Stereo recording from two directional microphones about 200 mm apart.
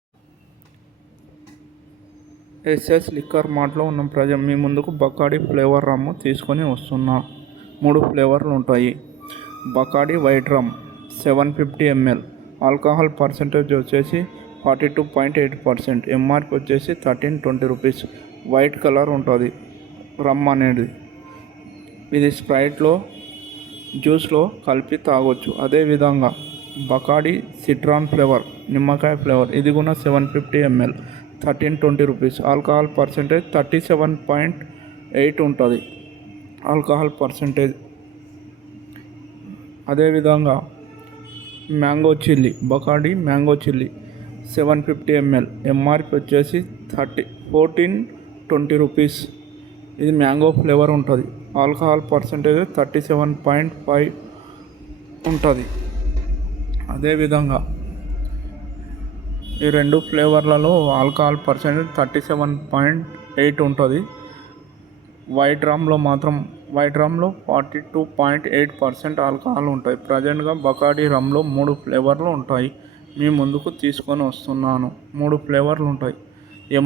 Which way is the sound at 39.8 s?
30° right (ahead or behind).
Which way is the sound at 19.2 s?
30° right (ahead or behind).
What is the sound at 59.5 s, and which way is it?
Speech, 25° right (ahead or behind).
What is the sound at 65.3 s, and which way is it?
Speech, 25° right (ahead or behind).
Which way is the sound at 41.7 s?
30° right (ahead or behind).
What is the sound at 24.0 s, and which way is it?
A man's voice, 30° right (ahead or behind).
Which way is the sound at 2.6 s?
30° right (ahead or behind).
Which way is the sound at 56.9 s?
25° right (ahead or behind).